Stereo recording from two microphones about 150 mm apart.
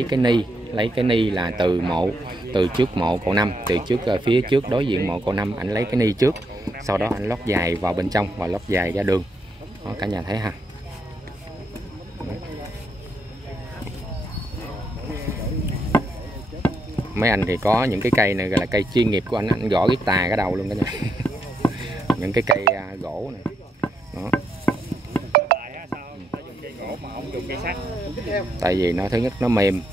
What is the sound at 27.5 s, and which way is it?
Speech, 90° right.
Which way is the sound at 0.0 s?
30° right (ahead or behind).